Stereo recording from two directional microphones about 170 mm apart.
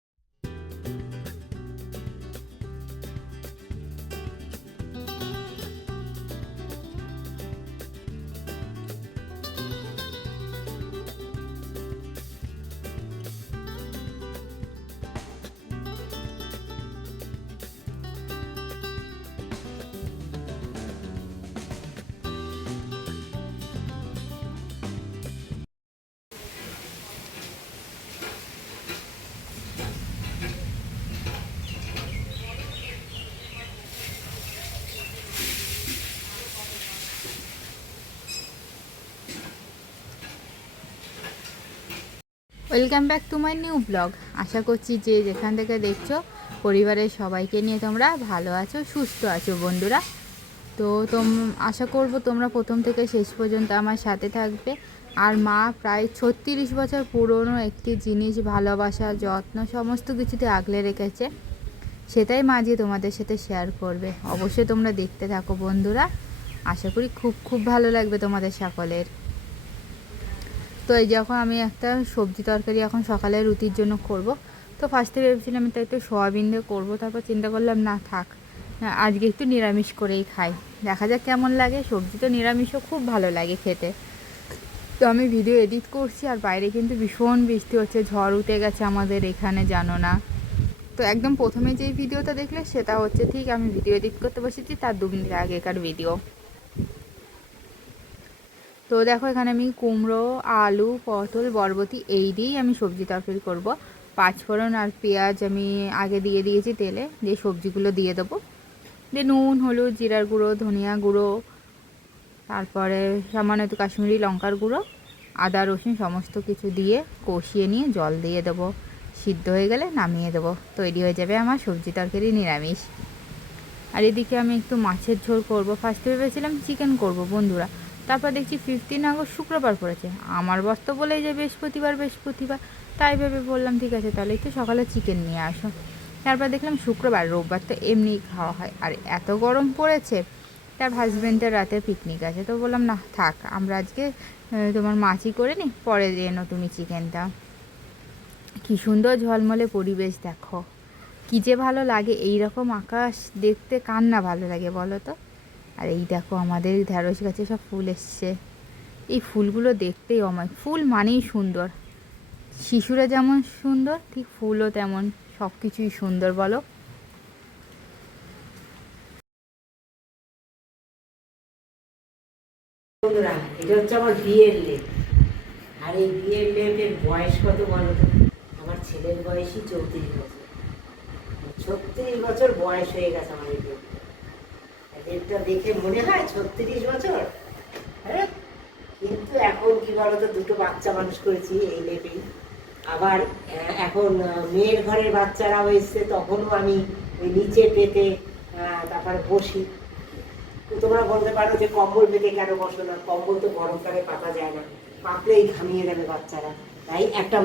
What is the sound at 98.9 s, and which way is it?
A woman's voice, 15° left (ahead or behind).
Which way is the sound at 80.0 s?
25° left (ahead or behind).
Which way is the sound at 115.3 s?
15° left (ahead or behind).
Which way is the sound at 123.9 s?
10° left (ahead or behind).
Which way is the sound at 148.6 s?
10° left (ahead or behind).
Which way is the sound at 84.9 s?
20° left (ahead or behind).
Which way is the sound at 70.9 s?
20° left (ahead or behind).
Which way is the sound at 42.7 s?
25° left (ahead or behind).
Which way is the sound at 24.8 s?
Centre (ahead or behind).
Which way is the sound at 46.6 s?
25° left (ahead or behind).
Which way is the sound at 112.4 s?
10° left (ahead or behind).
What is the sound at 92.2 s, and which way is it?
A woman's voice, 15° left (ahead or behind).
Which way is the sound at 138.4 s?
10° left (ahead or behind).